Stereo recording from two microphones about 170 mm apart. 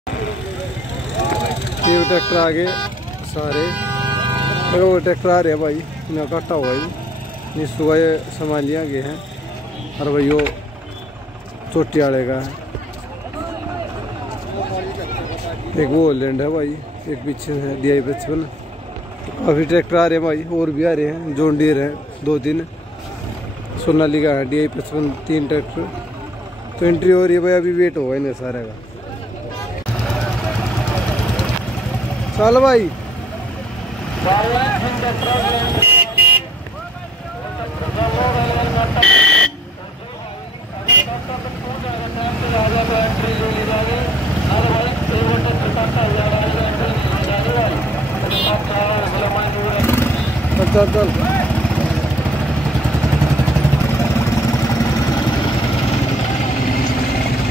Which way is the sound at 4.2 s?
30° right (ahead or behind).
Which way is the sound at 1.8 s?
40° left (ahead or behind).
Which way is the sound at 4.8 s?
25° left (ahead or behind).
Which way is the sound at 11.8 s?
25° left (ahead or behind).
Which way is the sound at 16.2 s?
25° left (ahead or behind).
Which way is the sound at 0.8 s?
90° left.